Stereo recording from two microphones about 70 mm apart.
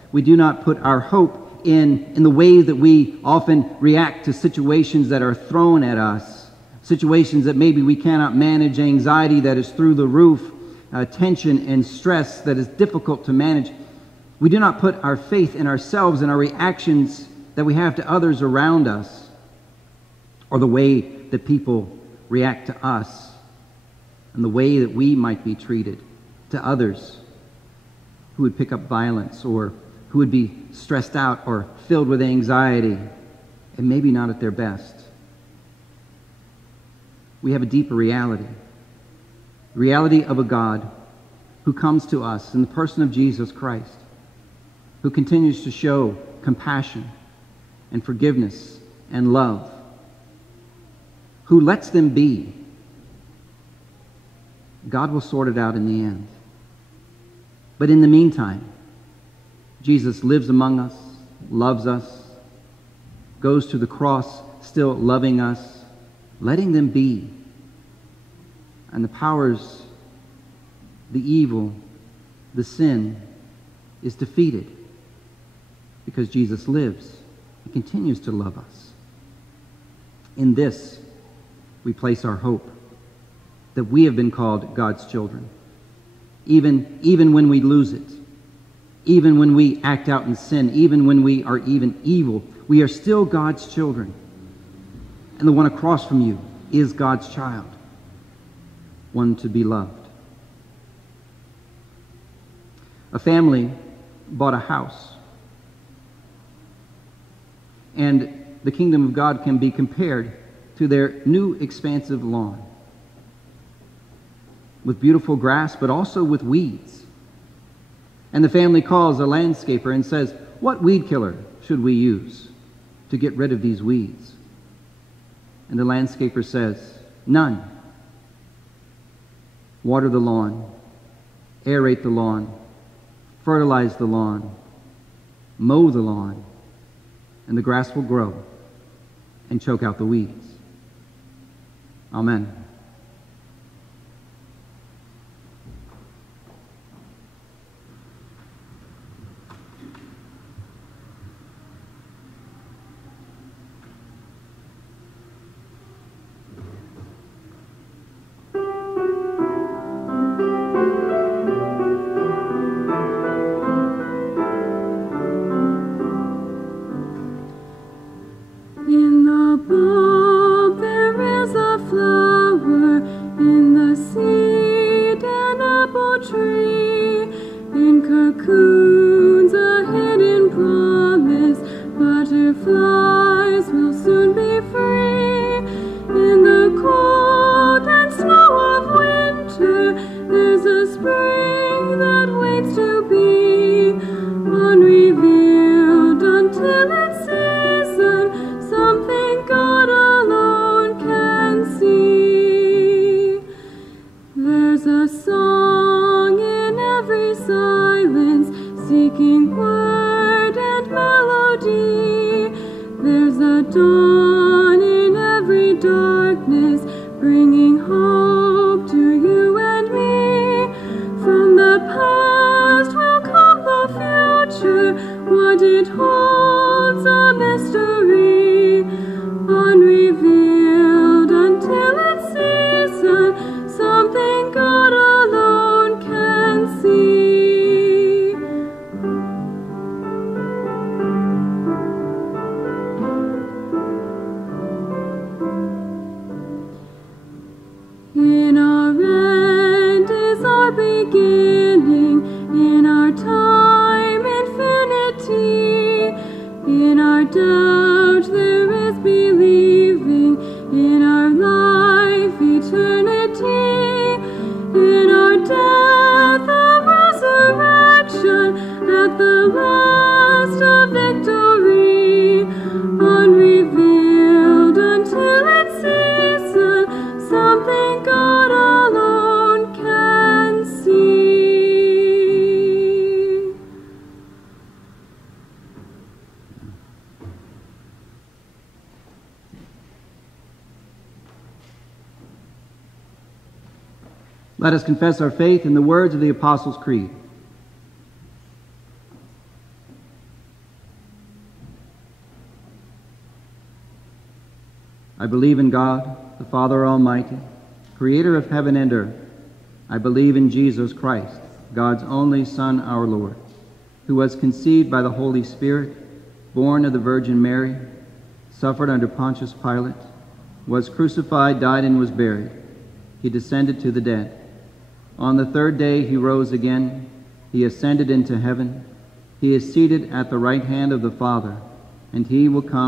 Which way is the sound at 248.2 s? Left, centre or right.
Centre.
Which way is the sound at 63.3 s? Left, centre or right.
Centre.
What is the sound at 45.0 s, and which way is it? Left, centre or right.
A man's voice, centre.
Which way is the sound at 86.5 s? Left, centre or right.
Centre.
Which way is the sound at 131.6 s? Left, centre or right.
Centre.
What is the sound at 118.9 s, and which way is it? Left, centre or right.
A man's voice, centre.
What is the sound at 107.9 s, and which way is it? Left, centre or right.
A man's voice, centre.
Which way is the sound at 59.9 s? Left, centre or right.
Centre.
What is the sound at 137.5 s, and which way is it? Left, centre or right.
A man's voice, centre.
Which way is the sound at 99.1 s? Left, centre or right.
Centre.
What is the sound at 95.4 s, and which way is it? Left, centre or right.
A man's voice, centre.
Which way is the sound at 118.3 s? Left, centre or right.
Centre.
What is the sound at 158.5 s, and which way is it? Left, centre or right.
Music, centre.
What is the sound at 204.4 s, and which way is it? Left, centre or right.
Mantra, centre.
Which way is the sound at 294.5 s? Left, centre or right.
Centre.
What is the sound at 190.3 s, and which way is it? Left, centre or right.
Music, centre.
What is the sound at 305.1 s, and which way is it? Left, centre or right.
A man's voice, centre.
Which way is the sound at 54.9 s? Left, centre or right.
Centre.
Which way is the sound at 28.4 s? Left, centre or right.
Centre.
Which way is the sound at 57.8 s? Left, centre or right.
Centre.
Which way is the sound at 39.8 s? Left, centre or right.
Centre.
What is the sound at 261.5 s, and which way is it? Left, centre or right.
Music, centre.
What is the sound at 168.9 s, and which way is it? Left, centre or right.
Music, centre.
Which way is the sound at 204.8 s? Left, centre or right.
Centre.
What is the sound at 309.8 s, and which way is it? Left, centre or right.
A man's voice, centre.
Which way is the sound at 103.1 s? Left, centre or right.
Centre.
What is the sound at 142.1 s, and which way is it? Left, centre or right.
A man's voice, centre.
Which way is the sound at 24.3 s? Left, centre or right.
Centre.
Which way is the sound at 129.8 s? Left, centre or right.
Centre.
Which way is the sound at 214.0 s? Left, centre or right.
Centre.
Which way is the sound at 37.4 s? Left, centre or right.
Centre.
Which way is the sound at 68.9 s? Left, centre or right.
Centre.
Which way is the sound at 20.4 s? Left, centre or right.
Centre.